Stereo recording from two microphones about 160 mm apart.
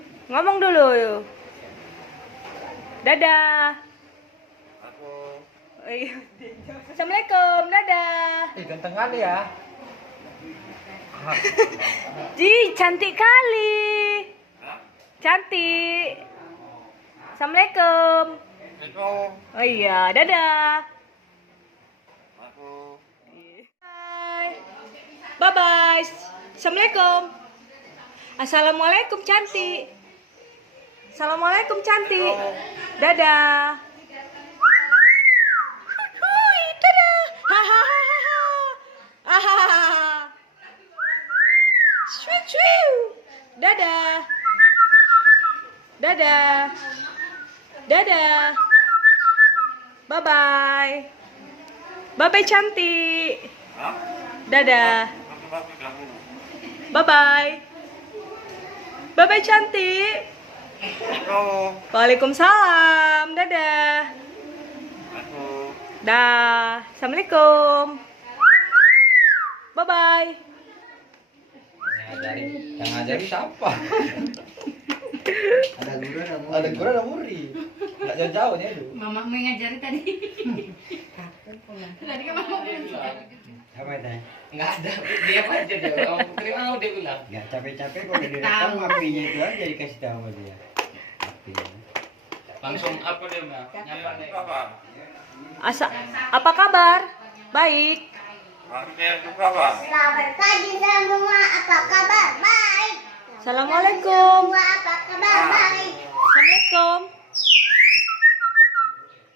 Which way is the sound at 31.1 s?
20° right (ahead or behind).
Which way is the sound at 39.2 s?
35° right (ahead or behind).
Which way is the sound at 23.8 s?
20° right (ahead or behind).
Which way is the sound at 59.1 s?
Centre (ahead or behind).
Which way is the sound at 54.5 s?
5° left (ahead or behind).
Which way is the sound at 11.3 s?
25° left (ahead or behind).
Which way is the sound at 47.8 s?
30° right (ahead or behind).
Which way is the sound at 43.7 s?
35° right (ahead or behind).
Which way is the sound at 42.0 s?
30° right (ahead or behind).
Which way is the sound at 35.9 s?
25° right (ahead or behind).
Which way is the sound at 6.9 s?
25° left (ahead or behind).